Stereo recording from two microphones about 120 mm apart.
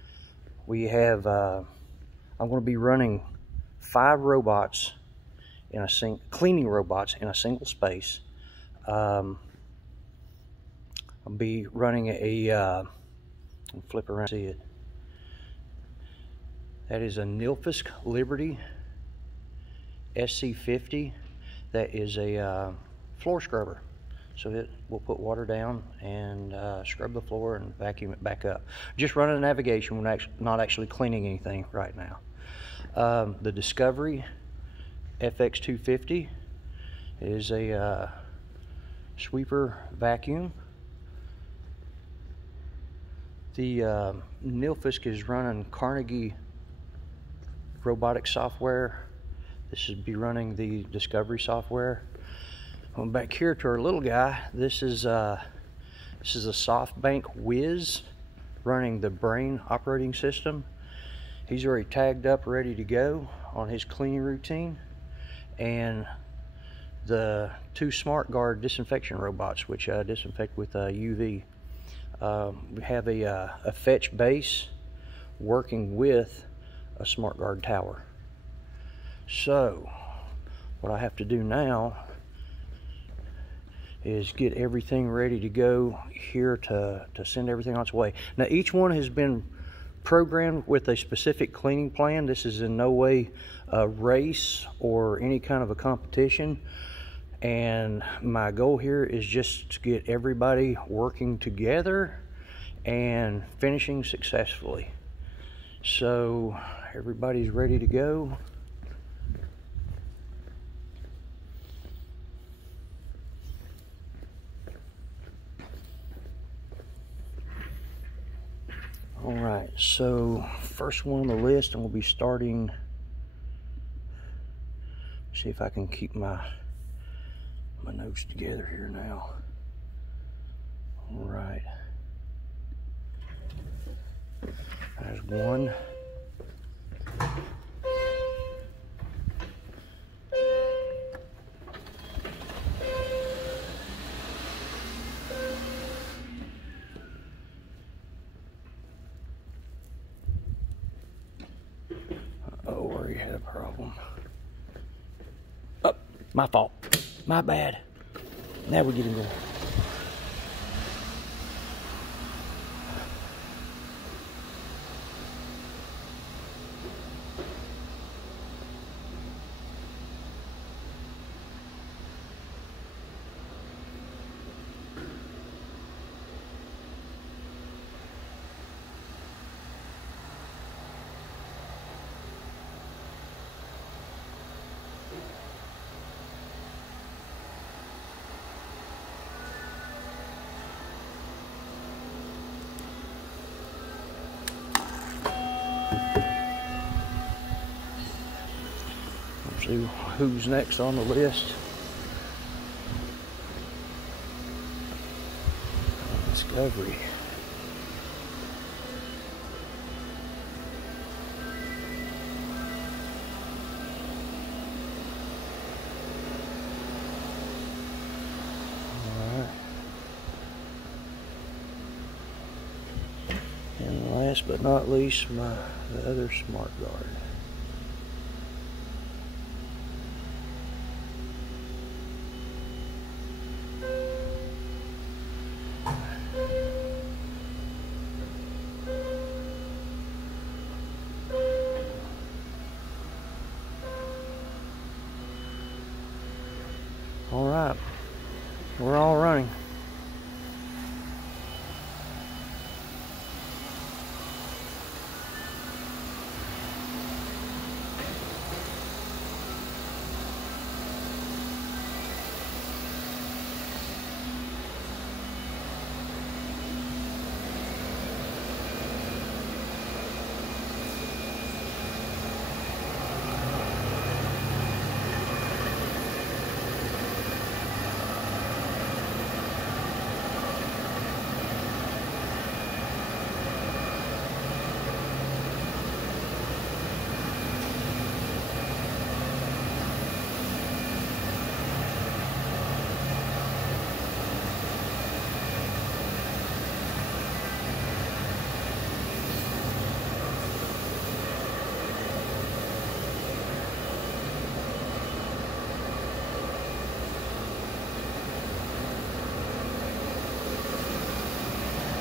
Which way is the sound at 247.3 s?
20° left (ahead or behind).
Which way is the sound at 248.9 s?
15° left (ahead or behind).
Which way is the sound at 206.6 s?
30° left (ahead or behind).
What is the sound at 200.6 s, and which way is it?
Speech, 20° left (ahead or behind).